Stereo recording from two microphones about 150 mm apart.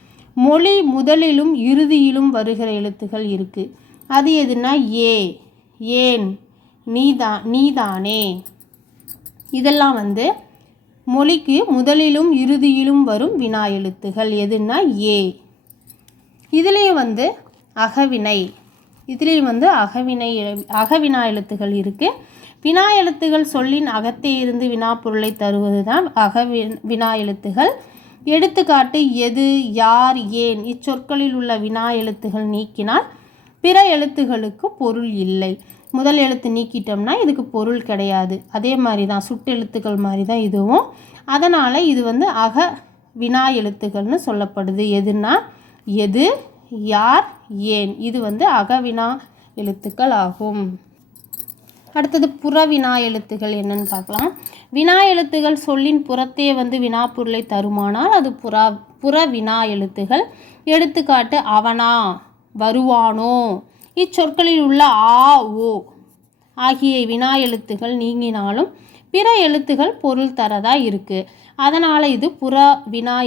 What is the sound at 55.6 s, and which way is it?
A woman's voice, 45° right (ahead or behind).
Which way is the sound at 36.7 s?
15° left (ahead or behind).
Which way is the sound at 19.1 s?
20° left (ahead or behind).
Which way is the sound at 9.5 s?
15° left (ahead or behind).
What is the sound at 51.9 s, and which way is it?
Speech, 20° left (ahead or behind).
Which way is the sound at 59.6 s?
15° left (ahead or behind).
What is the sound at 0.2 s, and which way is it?
Speech, 10° left (ahead or behind).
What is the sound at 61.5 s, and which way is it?
A woman's voice, 45° right (ahead or behind).